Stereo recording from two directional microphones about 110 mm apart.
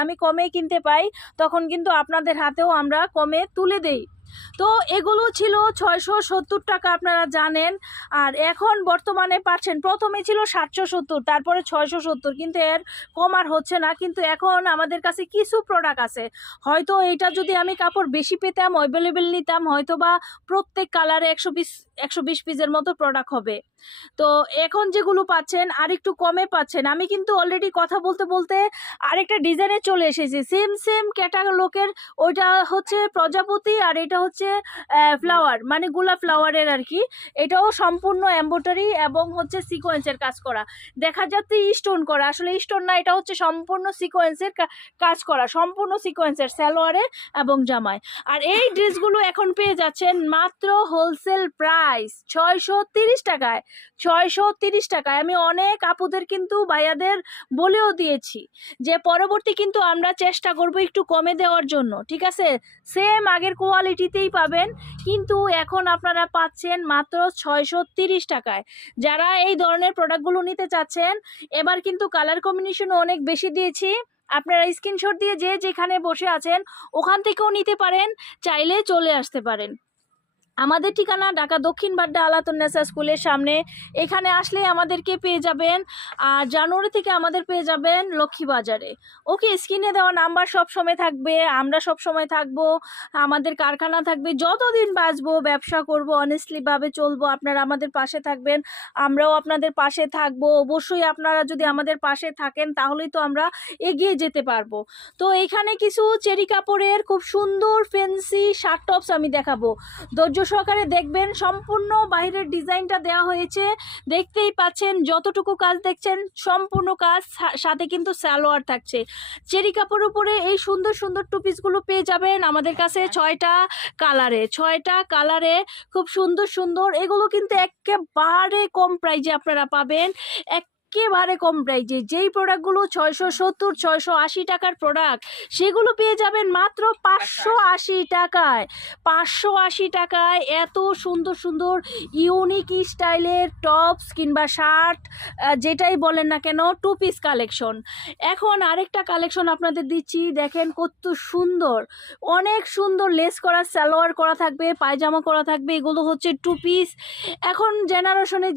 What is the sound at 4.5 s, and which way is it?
Speech, 40° left (ahead or behind).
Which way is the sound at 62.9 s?
20° left (ahead or behind).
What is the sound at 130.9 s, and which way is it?
A woman's voice, 35° left (ahead or behind).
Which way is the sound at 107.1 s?
30° left (ahead or behind).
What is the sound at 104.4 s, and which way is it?
Speech, 45° left (ahead or behind).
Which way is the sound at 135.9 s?
40° left (ahead or behind).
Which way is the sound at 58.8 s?
40° left (ahead or behind).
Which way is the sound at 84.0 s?
30° left (ahead or behind).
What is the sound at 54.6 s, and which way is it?
A woman's voice, 30° left (ahead or behind).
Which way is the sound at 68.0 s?
50° left (ahead or behind).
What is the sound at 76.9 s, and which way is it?
A woman's voice, 35° left (ahead or behind).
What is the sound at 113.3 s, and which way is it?
A woman's voice, 30° left (ahead or behind).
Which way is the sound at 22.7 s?
35° left (ahead or behind).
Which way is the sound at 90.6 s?
15° left (ahead or behind).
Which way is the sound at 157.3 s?
40° left (ahead or behind).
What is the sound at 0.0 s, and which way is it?
Speech, 25° left (ahead or behind).